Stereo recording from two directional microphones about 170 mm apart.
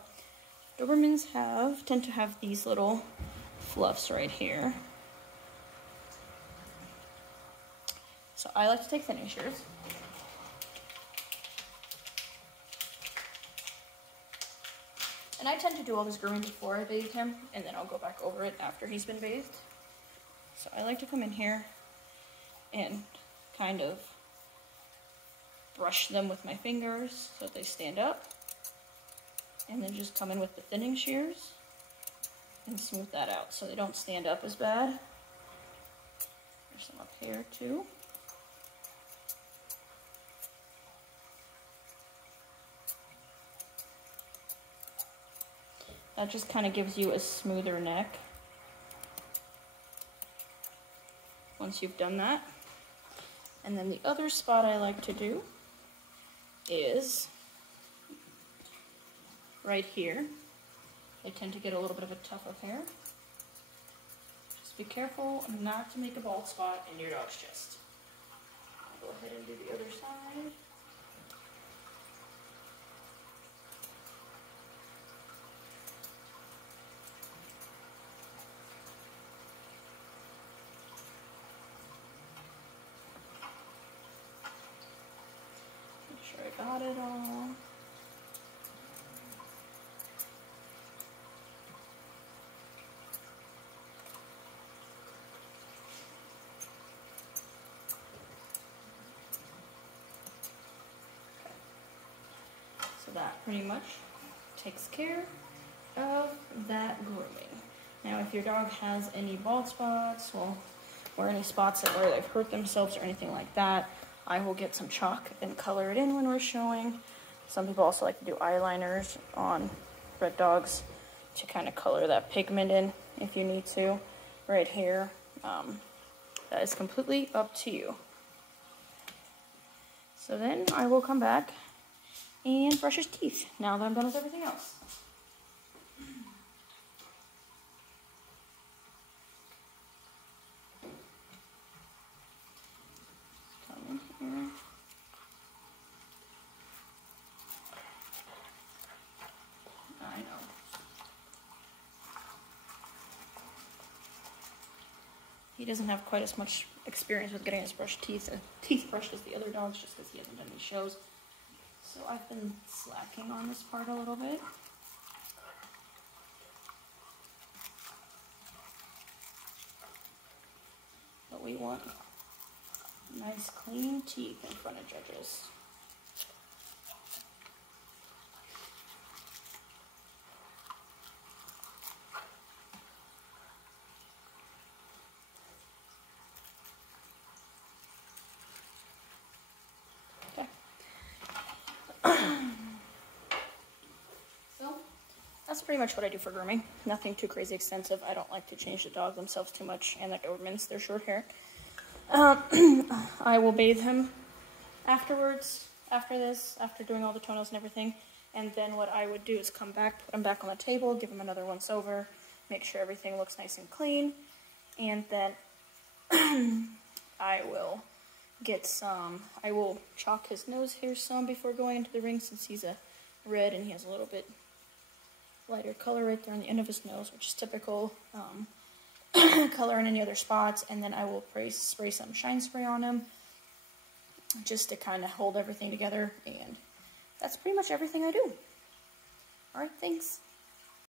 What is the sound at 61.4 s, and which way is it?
Speech, 30° right (ahead or behind).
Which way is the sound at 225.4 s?
65° right (ahead or behind).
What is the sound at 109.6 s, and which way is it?
Speech, 35° right (ahead or behind).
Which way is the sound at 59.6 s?
55° right (ahead or behind).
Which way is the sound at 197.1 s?
20° right (ahead or behind).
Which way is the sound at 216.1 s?
15° right (ahead or behind).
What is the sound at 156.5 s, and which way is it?
Speech, 15° left (ahead or behind).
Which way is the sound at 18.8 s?
50° right (ahead or behind).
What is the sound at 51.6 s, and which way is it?
Speech, 35° right (ahead or behind).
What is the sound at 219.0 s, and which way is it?
Speech, 20° right (ahead or behind).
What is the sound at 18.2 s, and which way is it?
Speech, 30° right (ahead or behind).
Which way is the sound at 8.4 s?
40° right (ahead or behind).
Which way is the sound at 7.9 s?
40° right (ahead or behind).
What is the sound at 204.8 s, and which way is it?
A woman's voice, 50° right (ahead or behind).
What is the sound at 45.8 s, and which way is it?
Speech, 30° right (ahead or behind).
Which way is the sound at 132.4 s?
10° right (ahead or behind).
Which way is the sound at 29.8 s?
35° right (ahead or behind).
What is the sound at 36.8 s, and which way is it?
Speech, 25° right (ahead or behind).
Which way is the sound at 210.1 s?
25° right (ahead or behind).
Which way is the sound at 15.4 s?
25° left (ahead or behind).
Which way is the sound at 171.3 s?
25° right (ahead or behind).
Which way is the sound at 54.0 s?
35° right (ahead or behind).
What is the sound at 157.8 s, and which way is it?
Speech, 55° right (ahead or behind).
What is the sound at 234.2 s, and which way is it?
A woman's voice, 20° right (ahead or behind).